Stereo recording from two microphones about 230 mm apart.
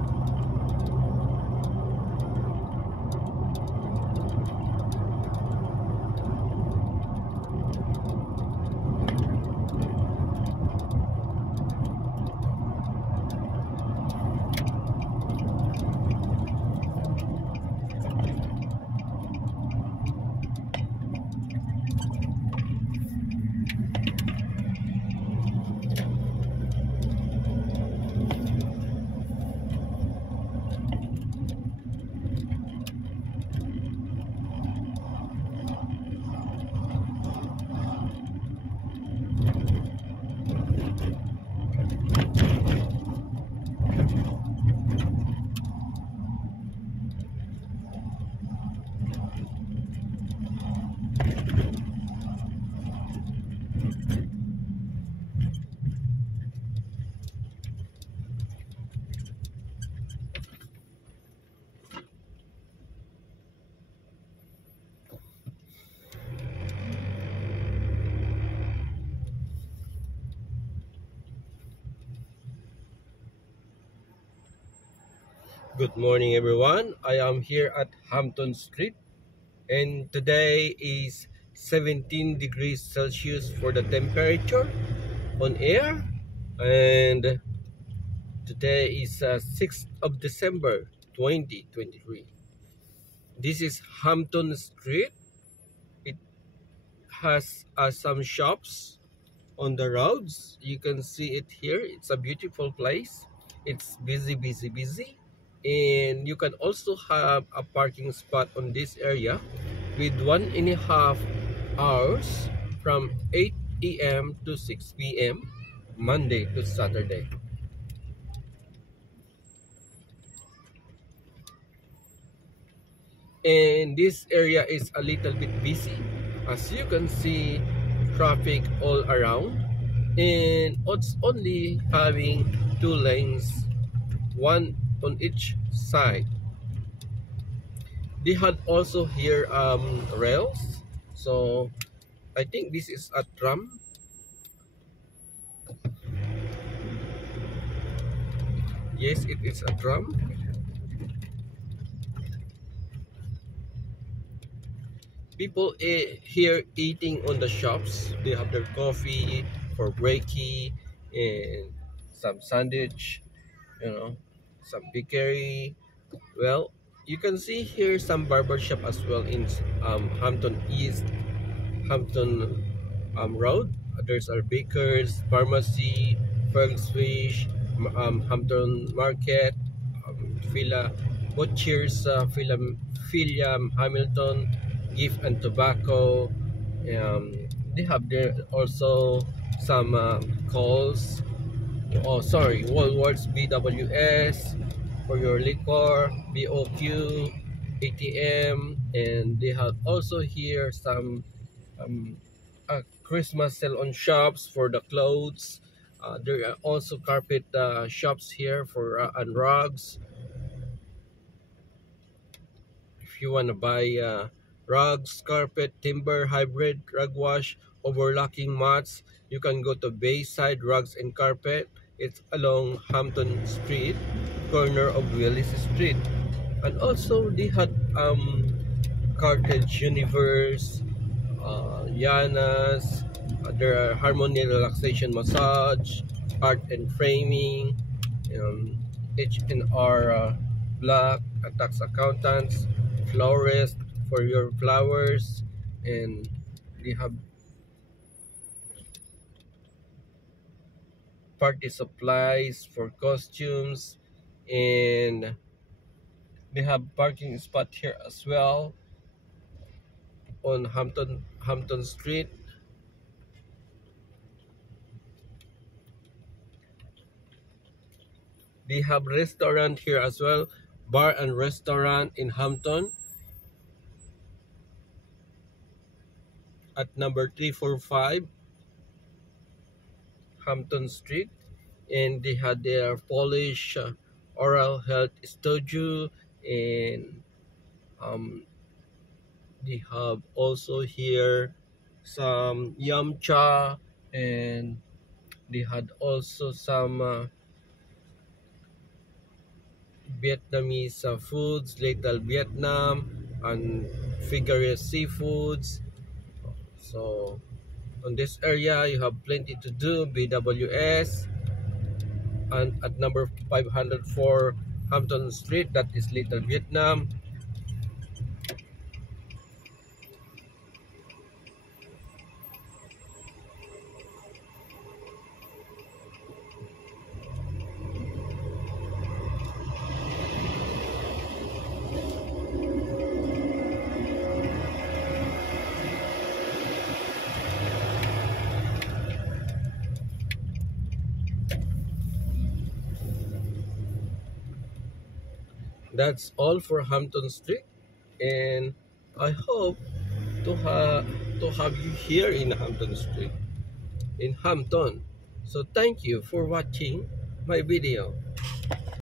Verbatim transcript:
Good morning everyone. I am here at Hampton Street and today is seventeen degrees Celsius for the temperature on air, and today is uh, sixth of December twenty twenty-three. This is Hampton Street. It has uh, some shops on the roads. You can see it here. It's a beautiful place. It's busy busy busy. And you can also have a parking spot on this area with one and a half hours from eight A M to six P M Monday to Saturday. And this area is a little bit busy. As you can see, traffic all around, and it's only having two lanes, one on each side. They had also here um, rails, so I think this is a tram. Yes, it is a tram. People uh, here eating on the shops. They have their coffee for breaky and some sandwich, you know, some bakery. Well, you can see here some barbershop as well in um, Hampton East, Hampton um, Road. There's our bakers, pharmacy, Ferg's Fish, um, Hampton Market, Phila, both cheers, uh, Phila, Philia Hamilton, Gift and Tobacco. Um, they have there also some uh, calls. Oh, sorry, Woolworths, B W S for your liquor, B O Q, A T M, and they have also here some um, uh, Christmas sale on shops for the clothes. Uh, there are also carpet uh, shops here for uh, and rugs. If you want to buy uh, rugs, carpet, timber, hybrid, rug wash, overlocking mats, you can go to Bayside Rugs and Carpet. It's along Hampton Street, corner of Willis Street. And also they had um, Cartage Universe, uh, Yanas, uh, there are Harmony Relaxation Massage, Art and Framing, um, H and R uh, Black, uh, Tax Accountants, Florist for your flowers, and they have party supplies for costumes, and they have parking spot here as well on Hampton Hampton Street. They have restaurant here as well, bar and restaurant in Hampton at number three forty-five Hampton Street, and they had their Polish uh, oral health studio, and um, they have also here some yum cha, and they had also some uh, Vietnamese uh, foods, Little Vietnam, and Figueres Seafoods. So on this area you have plenty to do. B W S, and at number five hundred four Hampton Street, that is Little Vietnam. That's all for Hampton Street, and I hope to have to have you here in Hampton Street, in Hampton. So thank you for watching my video.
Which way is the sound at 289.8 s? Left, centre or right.
Left.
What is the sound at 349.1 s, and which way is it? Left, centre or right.
Speech, left.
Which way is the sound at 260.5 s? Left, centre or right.
Left.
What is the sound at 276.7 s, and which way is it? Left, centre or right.
Speech, left.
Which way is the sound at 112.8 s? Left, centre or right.
Left.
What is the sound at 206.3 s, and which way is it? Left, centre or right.
Speech, left.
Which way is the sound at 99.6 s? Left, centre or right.
Left.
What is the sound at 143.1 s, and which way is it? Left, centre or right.
Speech, left.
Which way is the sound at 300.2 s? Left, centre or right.
Left.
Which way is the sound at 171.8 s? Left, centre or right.
Left.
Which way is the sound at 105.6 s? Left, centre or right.
Left.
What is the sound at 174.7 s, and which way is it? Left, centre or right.
Speech, left.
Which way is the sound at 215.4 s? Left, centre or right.
Left.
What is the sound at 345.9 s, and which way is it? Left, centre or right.
Speech, left.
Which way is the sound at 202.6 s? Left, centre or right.
Left.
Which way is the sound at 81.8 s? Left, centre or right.
Left.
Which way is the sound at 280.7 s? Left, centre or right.
Left.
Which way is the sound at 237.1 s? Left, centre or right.
Left.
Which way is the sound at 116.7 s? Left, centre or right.
Left.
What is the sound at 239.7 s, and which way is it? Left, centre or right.
A man's voice, left.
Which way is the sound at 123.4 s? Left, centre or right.
Left.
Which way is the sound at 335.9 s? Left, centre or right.
Right.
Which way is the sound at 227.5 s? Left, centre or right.
Left.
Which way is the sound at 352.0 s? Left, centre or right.
Left.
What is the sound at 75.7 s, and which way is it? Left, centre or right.
Speech, left.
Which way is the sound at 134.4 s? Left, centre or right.
Left.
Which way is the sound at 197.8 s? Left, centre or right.
Left.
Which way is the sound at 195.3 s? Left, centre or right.
Left.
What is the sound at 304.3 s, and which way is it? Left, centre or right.
Speech, left.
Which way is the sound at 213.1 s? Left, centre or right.
Left.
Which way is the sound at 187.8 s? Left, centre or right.
Left.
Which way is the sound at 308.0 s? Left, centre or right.
Left.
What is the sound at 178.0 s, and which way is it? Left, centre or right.
Speech, left.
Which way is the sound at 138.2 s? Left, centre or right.
Left.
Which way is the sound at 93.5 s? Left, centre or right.
Left.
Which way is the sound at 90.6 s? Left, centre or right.
Left.